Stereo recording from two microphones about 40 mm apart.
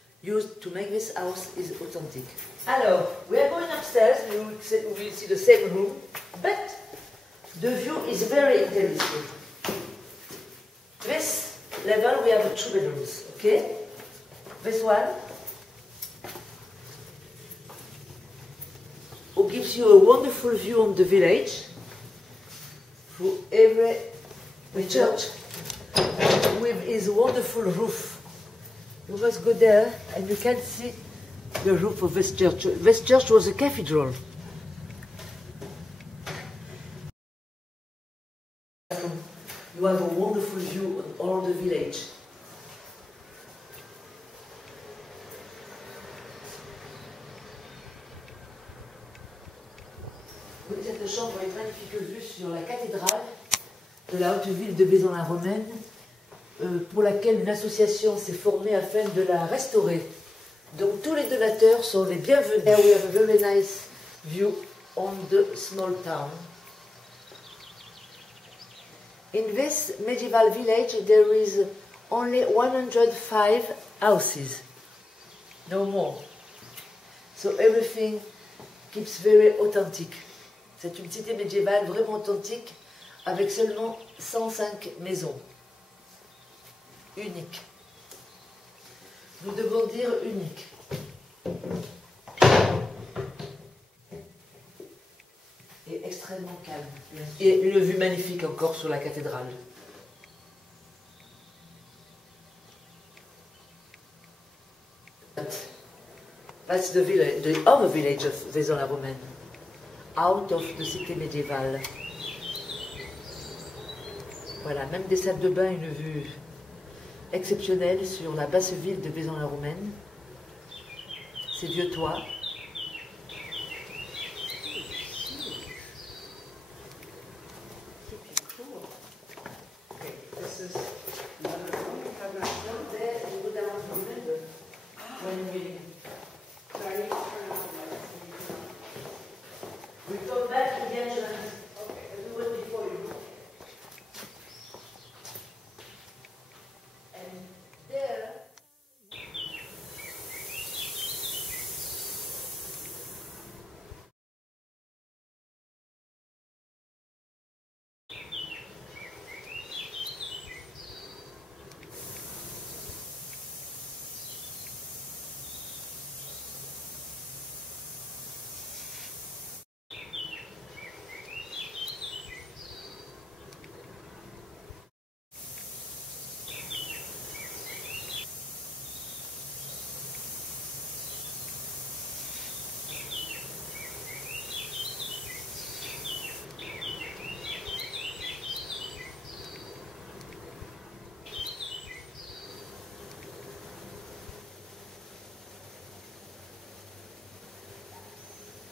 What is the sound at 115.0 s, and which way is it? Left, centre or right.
A man's voice, left.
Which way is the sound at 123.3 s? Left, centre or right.
Centre.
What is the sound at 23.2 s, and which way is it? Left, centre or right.
A woman's voice, centre.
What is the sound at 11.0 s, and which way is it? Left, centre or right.
A man's voice, centre.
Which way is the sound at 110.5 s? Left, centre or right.
Centre.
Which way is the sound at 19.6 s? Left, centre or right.
Right.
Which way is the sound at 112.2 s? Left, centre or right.
Centre.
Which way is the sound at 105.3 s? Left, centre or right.
Centre.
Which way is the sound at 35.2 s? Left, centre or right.
Centre.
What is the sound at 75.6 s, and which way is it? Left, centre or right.
Speech, centre.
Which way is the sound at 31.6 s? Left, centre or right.
Right.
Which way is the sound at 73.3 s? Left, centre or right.
Left.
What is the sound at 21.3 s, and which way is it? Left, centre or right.
Speech, centre.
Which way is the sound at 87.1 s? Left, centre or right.
Centre.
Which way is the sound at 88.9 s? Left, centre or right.
Centre.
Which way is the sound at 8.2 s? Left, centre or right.
Centre.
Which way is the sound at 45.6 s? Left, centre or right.
Centre.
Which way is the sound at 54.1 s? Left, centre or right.
Centre.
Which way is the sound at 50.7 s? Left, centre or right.
Centre.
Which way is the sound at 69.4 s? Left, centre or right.
Left.